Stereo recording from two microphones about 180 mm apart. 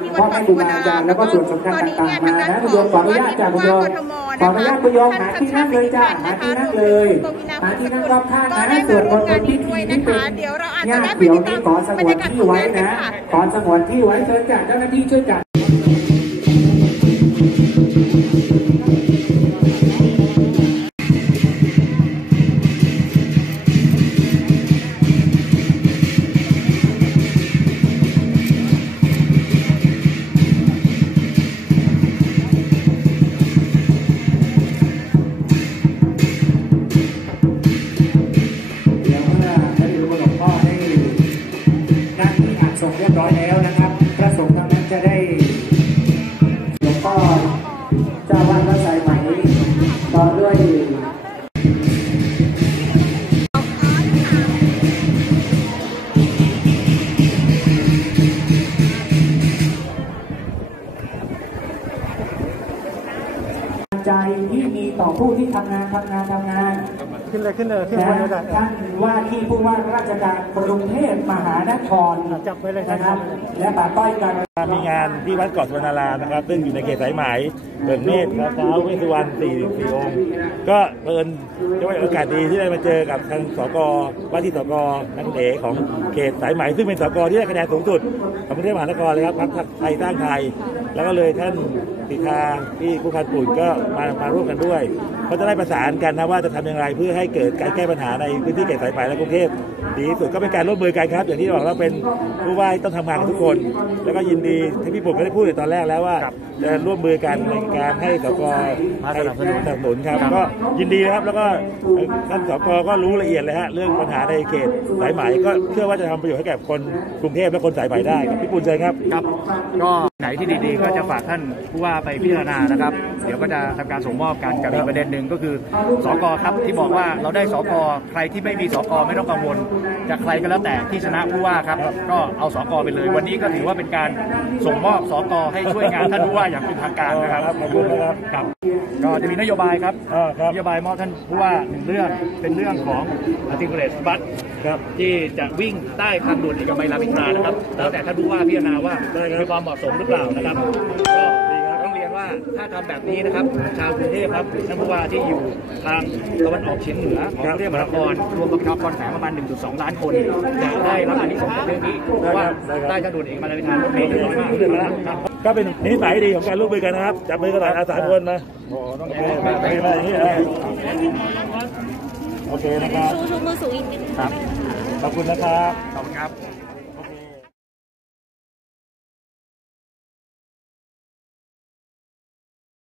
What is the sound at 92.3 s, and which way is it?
Speech, centre (ahead or behind).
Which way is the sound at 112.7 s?
Centre (ahead or behind).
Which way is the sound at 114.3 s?
Centre (ahead or behind).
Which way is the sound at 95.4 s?
Centre (ahead or behind).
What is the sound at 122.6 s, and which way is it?
A man's voice, 10° right (ahead or behind).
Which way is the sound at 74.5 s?
Centre (ahead or behind).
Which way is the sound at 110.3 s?
Centre (ahead or behind).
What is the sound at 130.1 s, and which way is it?
A man's voice, 5° right (ahead or behind).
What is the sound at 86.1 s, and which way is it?
A man's voice, centre (ahead or behind).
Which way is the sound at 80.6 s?
Centre (ahead or behind).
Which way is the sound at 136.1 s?
Centre (ahead or behind).